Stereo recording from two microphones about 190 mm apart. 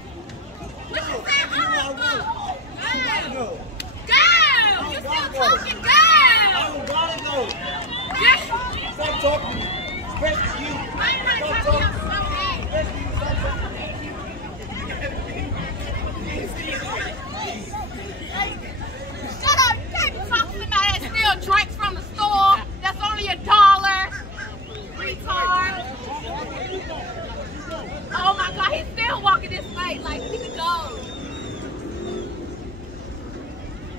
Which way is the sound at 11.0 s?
60° left (ahead or behind).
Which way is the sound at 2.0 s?
60° left (ahead or behind).